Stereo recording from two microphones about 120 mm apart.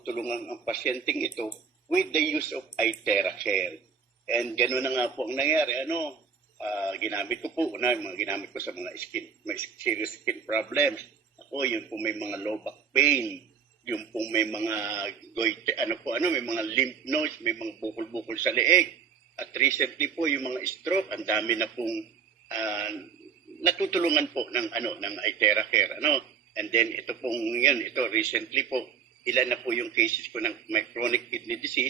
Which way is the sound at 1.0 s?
5° right (ahead or behind).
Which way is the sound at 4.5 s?
20° right (ahead or behind).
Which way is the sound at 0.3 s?
5° left (ahead or behind).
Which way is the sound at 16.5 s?
20° right (ahead or behind).